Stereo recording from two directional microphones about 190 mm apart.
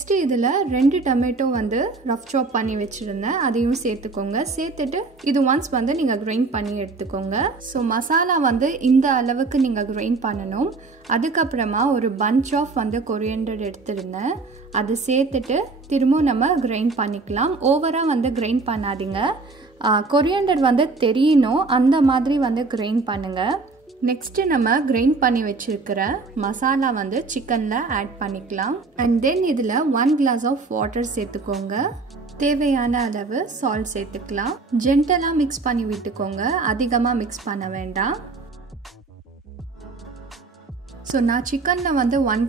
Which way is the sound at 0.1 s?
40° right (ahead or behind).